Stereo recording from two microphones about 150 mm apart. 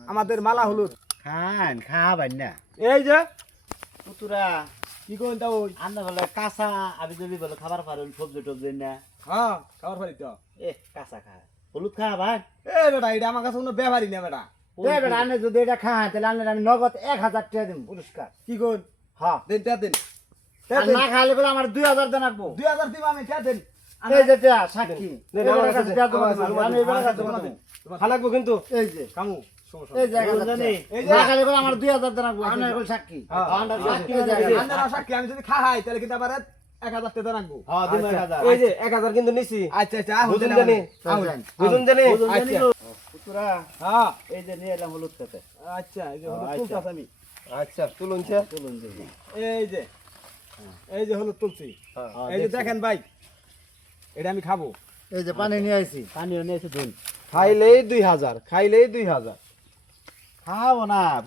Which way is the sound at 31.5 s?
30° left (ahead or behind).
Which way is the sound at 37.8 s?
40° left (ahead or behind).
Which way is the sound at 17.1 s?
Centre (ahead or behind).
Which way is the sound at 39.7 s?
15° left (ahead or behind).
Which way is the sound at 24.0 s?
10° left (ahead or behind).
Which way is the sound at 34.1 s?
25° left (ahead or behind).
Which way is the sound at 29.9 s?
30° left (ahead or behind).